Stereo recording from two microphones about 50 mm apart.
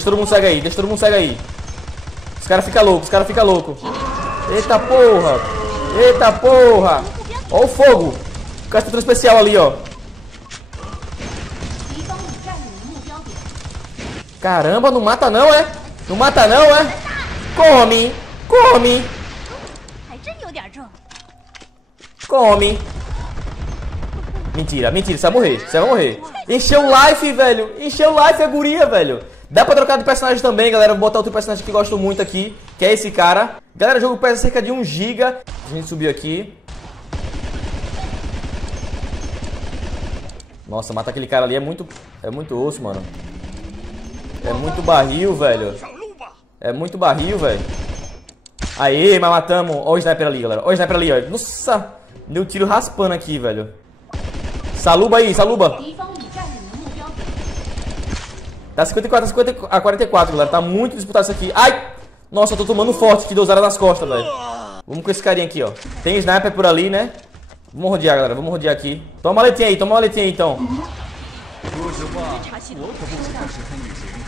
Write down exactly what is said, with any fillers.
Todo mundo segue aí, deixa todo mundo segue aí. Os caras ficam loucos, os caras ficam loucos. Eita porra! Eita porra! Ó o fogo! O cara tem outro especial ali, ó. Caramba, não mata não, é? Não mata não, é? Come! Come! Come! Mentira, mentira, você vai morrer, você vai morrer. Encheu o life, velho. Encheu o life a guria, velho. Dá pra trocar de personagem também, galera. Vou botar outro personagem que eu gosto muito aqui, que é esse cara. Galera, o jogo pesa cerca de um giga. A gente subiu aqui. Nossa, matar aquele cara ali é muito... É muito osso, mano. É muito barril, velho. É muito barril, velho. Aê, mas matamos. Olha o sniper ali, galera. Olha o sniper ali, ó. Nossa, deu tiro raspando aqui, velho. Saluba aí, saluba. Tá cinquenta e quatro a quarenta e quatro, galera. Tá muito disputado isso aqui. Ai! Nossa, eu tô tomando forte. Que dosada nas costas, velho. Vamos com esse carinha aqui, ó. Tem sniper por ali, né? Vamos rodear, galera. Vamos rodear aqui. Toma uma letinha aí, toma uma letinha aí, então.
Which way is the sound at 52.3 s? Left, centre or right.
Right.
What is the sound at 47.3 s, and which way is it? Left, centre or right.
Speech, centre.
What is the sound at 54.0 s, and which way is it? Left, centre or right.
Machine gun, centre.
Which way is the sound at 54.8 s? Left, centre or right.
Right.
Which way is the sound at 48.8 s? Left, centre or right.
Right.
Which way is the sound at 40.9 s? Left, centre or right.
Right.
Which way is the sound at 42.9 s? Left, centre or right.
Centre.